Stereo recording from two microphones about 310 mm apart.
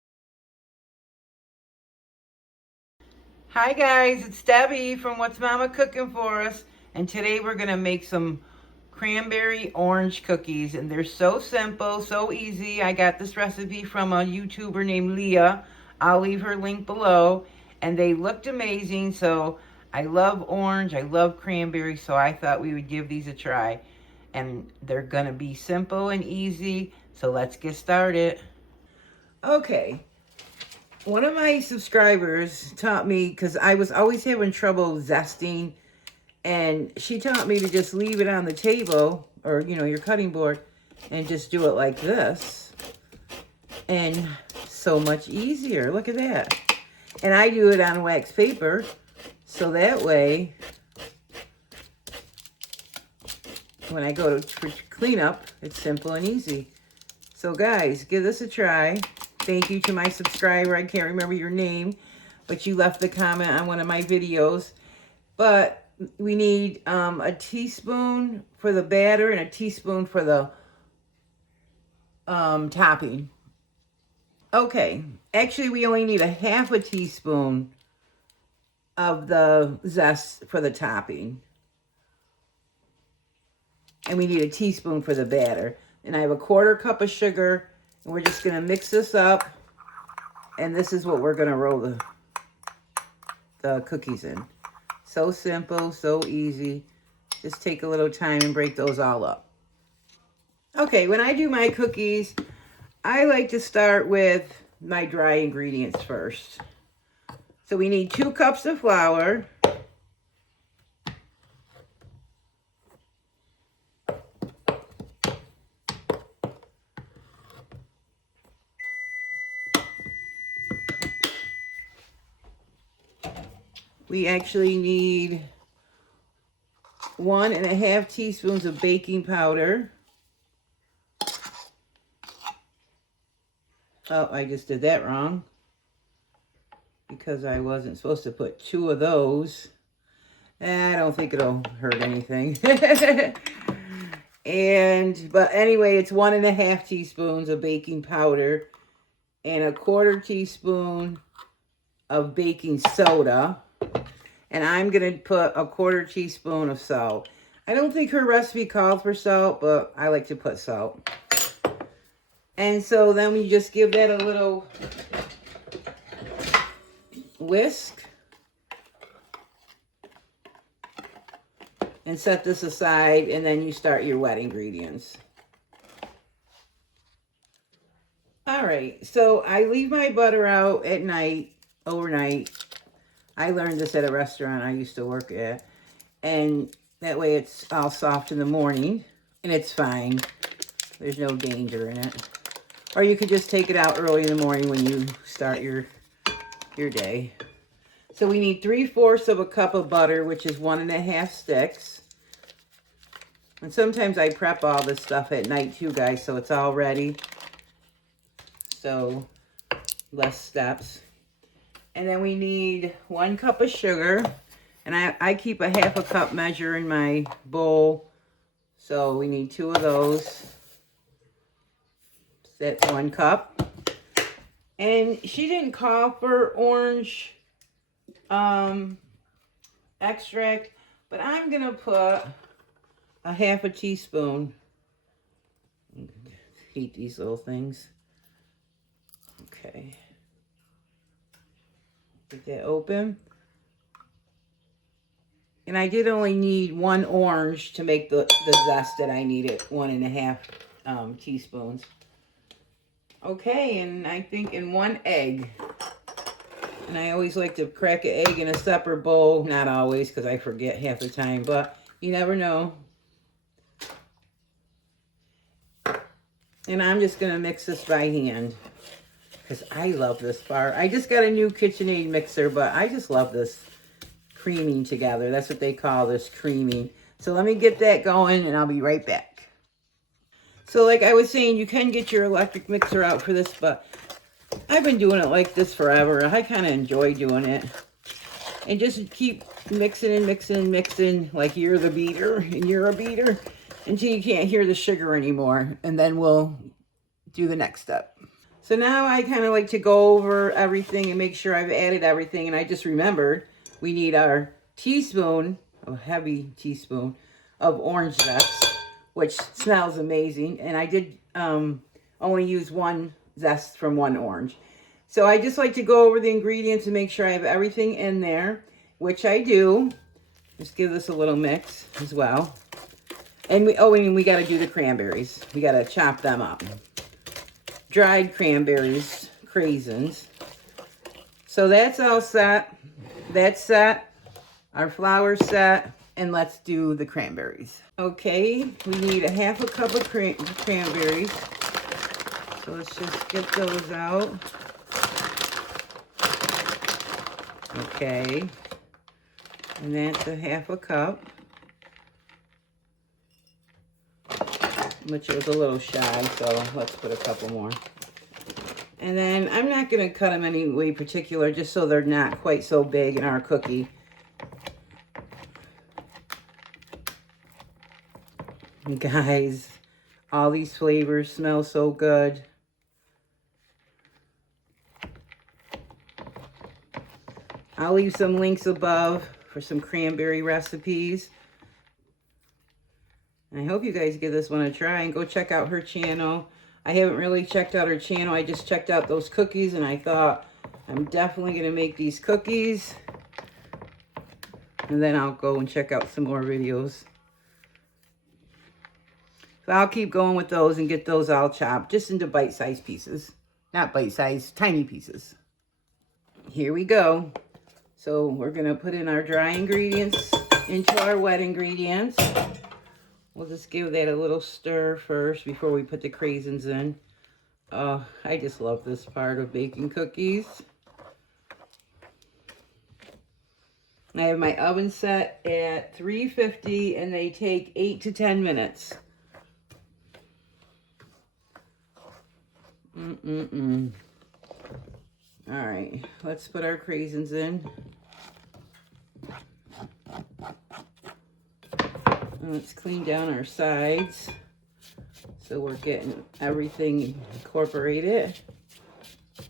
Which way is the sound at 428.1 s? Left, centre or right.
Right.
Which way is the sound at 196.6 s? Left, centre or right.
Centre.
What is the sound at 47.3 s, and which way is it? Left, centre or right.
Speech, centre.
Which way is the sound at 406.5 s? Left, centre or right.
Centre.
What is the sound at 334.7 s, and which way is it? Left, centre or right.
Speech, centre.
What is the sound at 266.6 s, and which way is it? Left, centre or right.
Speech, centre.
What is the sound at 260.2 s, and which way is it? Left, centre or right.
Speech, centre.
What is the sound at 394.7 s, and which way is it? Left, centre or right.
Speech, centre.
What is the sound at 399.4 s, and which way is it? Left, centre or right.
Speech, centre.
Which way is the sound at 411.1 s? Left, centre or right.
Centre.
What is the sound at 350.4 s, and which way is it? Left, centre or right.
Speech, centre.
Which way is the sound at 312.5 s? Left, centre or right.
Centre.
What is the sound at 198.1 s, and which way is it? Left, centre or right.
Speech, right.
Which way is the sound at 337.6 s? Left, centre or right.
Centre.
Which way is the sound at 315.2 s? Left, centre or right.
Centre.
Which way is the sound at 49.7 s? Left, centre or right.
Centre.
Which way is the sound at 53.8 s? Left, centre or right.
Centre.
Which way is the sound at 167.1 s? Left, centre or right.
Centre.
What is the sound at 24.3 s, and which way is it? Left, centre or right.
Speech, centre.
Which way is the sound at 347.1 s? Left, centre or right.
Centre.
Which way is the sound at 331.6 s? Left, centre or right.
Centre.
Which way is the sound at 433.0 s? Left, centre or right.
Centre.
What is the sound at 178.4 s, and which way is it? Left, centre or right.
A woman's voice, centre.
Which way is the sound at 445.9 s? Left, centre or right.
Centre.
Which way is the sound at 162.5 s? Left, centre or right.
Centre.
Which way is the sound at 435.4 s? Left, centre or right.
Centre.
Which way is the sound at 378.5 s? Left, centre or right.
Centre.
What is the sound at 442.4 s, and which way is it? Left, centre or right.
Speech, centre.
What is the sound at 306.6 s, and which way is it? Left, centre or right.
Speech, centre.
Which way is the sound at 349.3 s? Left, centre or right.
Centre.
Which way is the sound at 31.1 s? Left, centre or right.
Right.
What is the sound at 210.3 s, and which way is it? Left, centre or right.
Speech, centre.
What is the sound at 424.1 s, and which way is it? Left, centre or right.
Speech, centre.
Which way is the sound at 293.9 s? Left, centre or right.
Centre.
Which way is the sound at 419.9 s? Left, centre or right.
Centre.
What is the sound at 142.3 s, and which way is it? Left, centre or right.
Speech, centre.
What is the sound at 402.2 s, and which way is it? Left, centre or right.
Speech, centre.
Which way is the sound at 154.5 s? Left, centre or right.
Centre.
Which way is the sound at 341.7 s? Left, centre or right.
Centre.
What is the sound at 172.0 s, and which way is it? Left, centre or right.
Speech, centre.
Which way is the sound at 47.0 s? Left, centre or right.
Centre.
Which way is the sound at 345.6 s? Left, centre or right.
Centre.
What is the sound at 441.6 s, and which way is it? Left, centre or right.
Thunk, centre.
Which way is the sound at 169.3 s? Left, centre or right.
Centre.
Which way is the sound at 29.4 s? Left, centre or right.
Centre.